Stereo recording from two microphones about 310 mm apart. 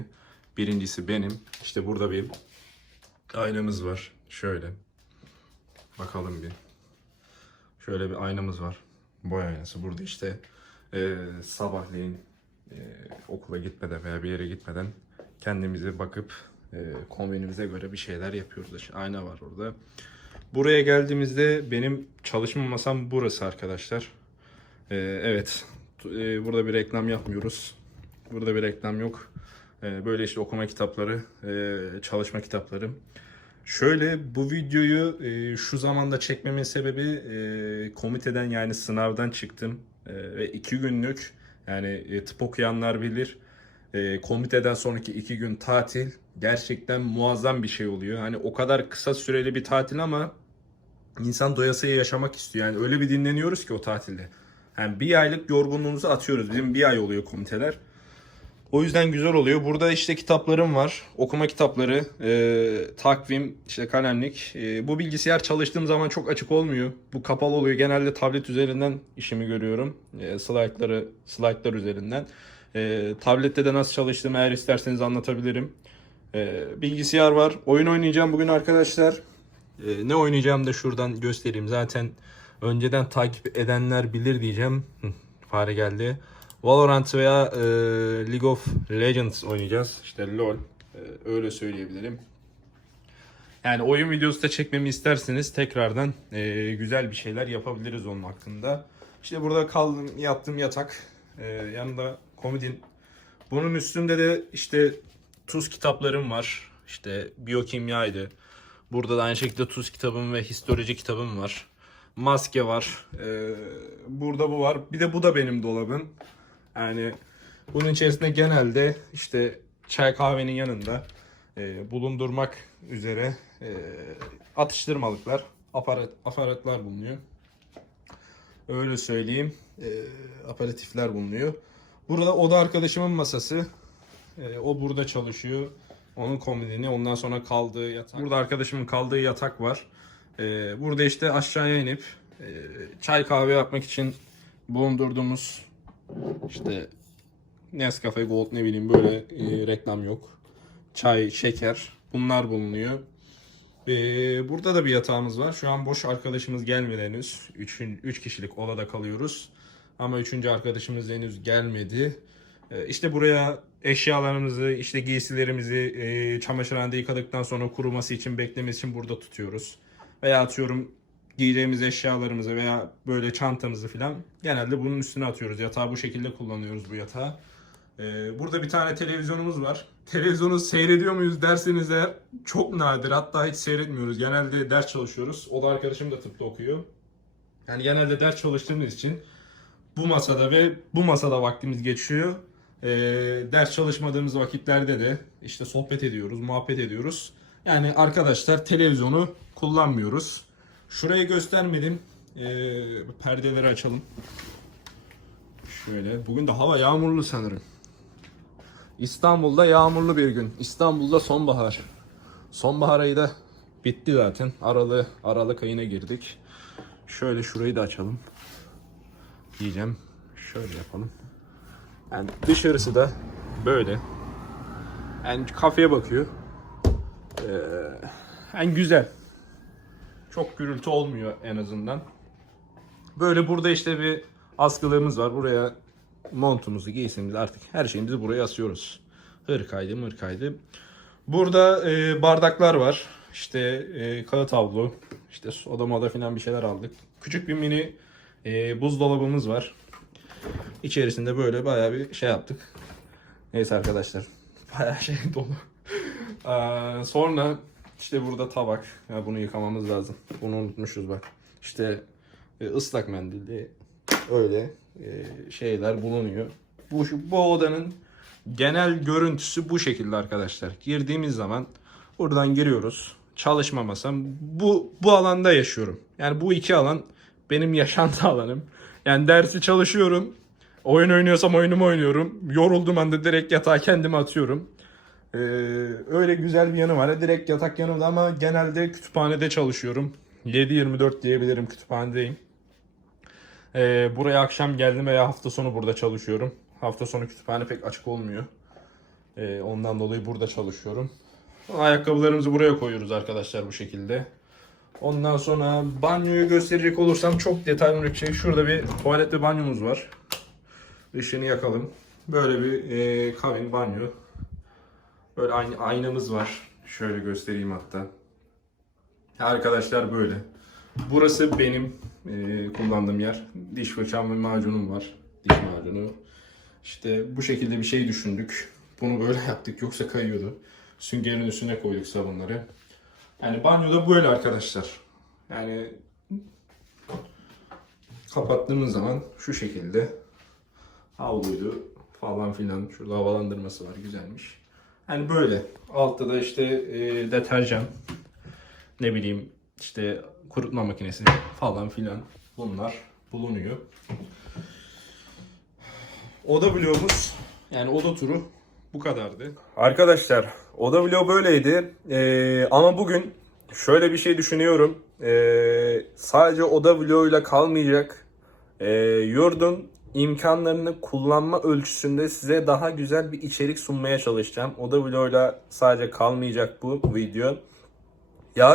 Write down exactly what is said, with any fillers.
Birincisi benim. İşte burada bir aynamız var. Şöyle. Bakalım bir. Şöyle bir aynamız var. Boy aynası. Burada işte e, sabahleyin e, okula gitmeden veya bir yere gitmeden kendimize bakıp e, kombinimize göre bir şeyler yapıyoruz. İşte ayna var orada. Buraya geldiğimizde benim çalışma masam burası arkadaşlar. E, evet. E, burada bir reklam yapmıyoruz. Burada bir reklam yok. E, böyle işte okuma kitapları, e, çalışma kitapları. Şöyle bu videoyu e, şu zamanda çekmemin sebebi e, komiteden yani sınavdan çıktım e, ve iki günlük yani e, tıp okuyanlar bilir e, komiteden sonraki iki gün tatil gerçekten muazzam bir şey oluyor. Hani o kadar kısa süreli bir tatil ama insan doyasıya yaşamak istiyor. Yani öyle bir dinleniyoruz ki o tatilde. Yani bir aylık yorgunluğumuzu atıyoruz. Bizim bir ay oluyor komiteler. O yüzden güzel oluyor. Burada işte kitaplarım var. Okuma kitapları, e, takvim, işte kalemlik. E, bu bilgisayar çalıştığım zaman çok açık olmuyor. Bu kapalı oluyor. Genelde tablet üzerinden işimi görüyorum. E, slaytları, slaytlar üzerinden. E, tablette de nasıl çalıştığımı eğer isterseniz anlatabilirim. E, bilgisayar var. Oyun oynayacağım bugün arkadaşlar. E, ne oynayacağım da şuradan göstereyim. Zaten önceden takip edenler bilir diyeceğim. Hı, fare geldi. Valorant veya e, League of Legends oynayacağız. İşte LoL. E, öyle söyleyebilirim. Yani oyun videosu da çekmemi isterseniz tekrardan e, güzel bir şeyler yapabiliriz onun hakkında. İşte burada kaldım, yattığım yatak. E, yanında komodin. Bunun üstünde de işte tuz kitaplarım var. İşte biyokimyaydı. Burada da aynı şekilde tuz kitabım ve histoloji kitabım var. Maske var. E, burada bu var. Bir de bu da benim dolabım. Yani bunun içerisinde genelde işte çay kahvenin yanında e, bulundurmak üzere e, atıştırmalıklar, aparat, aparatlar bulunuyor. Öyle söyleyeyim. E, aparatifler bulunuyor. Burada oda arkadaşımın masası. E, o burada çalışıyor. Onun komodini, ondan sonra kaldığı yatak. Burada arkadaşımın kaldığı yatak var. E, burada işte aşağıya inip e, çay kahve yapmak için bulundurduğumuz İşte Nescafe Gold ne bileyim böyle e, reklam yok. Çay, şeker bunlar bulunuyor. E, burada da bir yatağımız var. Şu an boş arkadaşımız gelmedi henüz. üç kişilik odada kalıyoruz. Ama üçüncü arkadaşımız henüz gelmedi. E, işte buraya eşyalarımızı, işte giysilerimizi e, çamaşırhanede yıkadıktan sonra kuruması için, beklemesi için burada tutuyoruz. Veya atıyorum giyeceğimiz eşyalarımızı veya böyle çantamızı falan genelde bunun üstüne atıyoruz. Yatağı bu şekilde kullanıyoruz bu yatağı. Ee, burada bir tane televizyonumuz var. Televizyonu seyrediyor muyuz derseniz eğer çok nadir, hatta hiç seyretmiyoruz. Genelde ders çalışıyoruz. O da arkadaşım da tıpta okuyor. Yani genelde ders çalıştığımız için Bu masada ve bu masada vaktimiz geçiyor. Ee, ders çalışmadığımız vakitlerde de işte sohbet ediyoruz, muhabbet ediyoruz. Yani arkadaşlar televizyonu kullanmıyoruz. Şurayı göstermedim. Ee, perdeleri açalım. Şöyle. Bugün de hava yağmurlu sanırım. İstanbul'da yağmurlu bir gün. İstanbul'da sonbahar. Sonbahar ayı da bitti zaten. Aralık, Aralık ayına girdik. Şöyle şurayı da açalım. Diyeceğim. Şöyle yapalım. Yani dışarısı da böyle. Yani kafeye bakıyor. Ee, yani güzel. Çok gürültü olmuyor en azından. Böyle burada işte bir askılığımız var. Buraya montumuzu, giysimizi, artık her şeyimizi buraya asıyoruz. Hırkaydı mırkaydı. Burada e, bardaklar var. İşte e, kağıt havlu. İşte soda moda falan bir şeyler aldık. Küçük bir mini e, buzdolabımız var. İçerisinde böyle bayağı bir şey yaptık. Neyse arkadaşlar. Bayağı şey dolu. Ee, sonra işte burada tabak. Ya bunu yıkamamız lazım. Bunu unutmuşuz bak. İşte e, ıslak mendilli öyle e, şeyler bulunuyor. Bu, bu odanın genel görüntüsü bu şekilde arkadaşlar. Girdiğimiz zaman buradan giriyoruz. Çalışma masam. Bu, bu alanda yaşıyorum. Yani bu iki alan benim yaşantı alanım. Yani dersi çalışıyorum. Oyun oynuyorsam oyunumu oynuyorum. Yorulduğum anda direkt yatağa kendimi atıyorum. Ee, öyle güzel bir yanı var. Direkt yatak yanımda ama genelde kütüphanede çalışıyorum. yedi yirmi dört diyebilirim, kütüphanedeyim. Ee, buraya akşam geldim veya hafta sonu burada çalışıyorum. Hafta sonu kütüphane pek açık olmuyor. Ee, ondan dolayı burada çalışıyorum. Ayakkabılarımızı buraya koyuyoruz arkadaşlar bu şekilde. Ondan sonra banyoyu gösterecek olursam çok detaylı bir şey. Şurada bir tuvalet ve banyomuz var. Işığını yakalım. Böyle bir e, kabin, banyo. Böyle aynı aynamız var. Şöyle göstereyim hatta. Arkadaşlar böyle. Burası benim e, kullandığım yer. Diş fırçam ve macunum var. Diş macunu. İşte bu şekilde bir şey düşündük. Bunu böyle yaptık, yoksa kayıyordu. Süngerin üstüne koyduk sabunları. Yani banyoda böyle arkadaşlar. Yani kapattığımız zaman şu şekilde havluydu falan filan. Şurada havalandırması var, güzelmiş. Yani böyle. Altta da işte e, deterjan, ne bileyim işte kurutma makinesi falan filan, bunlar bulunuyor. Oda vlogumuz, yani oda turu bu kadardı. Arkadaşlar oda vlog böyleydi. Ee, ama bugün şöyle bir şey düşünüyorum. Ee, sadece oda vloguyla kalmayacak. Ee, yurdun imkanlarını kullanma ölçüsünde size daha güzel bir içerik sunmaya çalışacağım. Oda vloguyla sadece kalmayacak bu video.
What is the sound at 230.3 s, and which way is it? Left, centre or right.
Speech, centre.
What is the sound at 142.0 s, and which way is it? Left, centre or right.
Speech, centre.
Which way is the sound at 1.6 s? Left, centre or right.
Centre.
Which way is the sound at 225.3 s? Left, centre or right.
Centre.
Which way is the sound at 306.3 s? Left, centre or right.
Centre.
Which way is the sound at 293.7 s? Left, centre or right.
Centre.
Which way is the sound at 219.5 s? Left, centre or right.
Centre.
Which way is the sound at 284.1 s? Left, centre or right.
Centre.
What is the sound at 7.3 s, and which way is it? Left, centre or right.
Speech, centre.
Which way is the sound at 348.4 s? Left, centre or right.
Centre.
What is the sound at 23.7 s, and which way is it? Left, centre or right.
Speech, centre.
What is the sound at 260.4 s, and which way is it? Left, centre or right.
A man's voice, centre.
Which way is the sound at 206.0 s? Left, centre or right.
Left.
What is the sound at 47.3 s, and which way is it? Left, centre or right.
Speech, centre.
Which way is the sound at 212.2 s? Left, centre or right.
Centre.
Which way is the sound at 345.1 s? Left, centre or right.
Centre.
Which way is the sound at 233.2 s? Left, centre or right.
Centre.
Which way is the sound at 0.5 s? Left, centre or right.
Centre.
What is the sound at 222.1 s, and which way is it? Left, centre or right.
Speech, centre.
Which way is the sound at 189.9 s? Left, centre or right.
Centre.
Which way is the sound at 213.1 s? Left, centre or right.
Centre.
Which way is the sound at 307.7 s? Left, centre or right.
Centre.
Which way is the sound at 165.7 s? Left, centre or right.
Centre.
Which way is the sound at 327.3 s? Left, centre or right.
Centre.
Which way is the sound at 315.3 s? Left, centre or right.
Centre.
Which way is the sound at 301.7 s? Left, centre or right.
Centre.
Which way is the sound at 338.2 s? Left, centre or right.
Centre.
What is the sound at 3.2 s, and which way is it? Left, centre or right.
Speech, centre.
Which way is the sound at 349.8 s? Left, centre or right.
Centre.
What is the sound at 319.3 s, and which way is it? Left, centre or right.
Speech, centre.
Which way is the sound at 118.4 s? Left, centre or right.
Centre.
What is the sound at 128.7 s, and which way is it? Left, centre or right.
Speech, centre.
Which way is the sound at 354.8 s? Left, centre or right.
Centre.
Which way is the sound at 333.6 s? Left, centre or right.
Centre.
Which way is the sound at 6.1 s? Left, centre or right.
Centre.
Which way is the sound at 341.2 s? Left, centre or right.
Centre.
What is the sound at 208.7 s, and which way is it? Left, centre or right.
A man's voice, centre.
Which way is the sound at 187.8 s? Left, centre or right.
Left.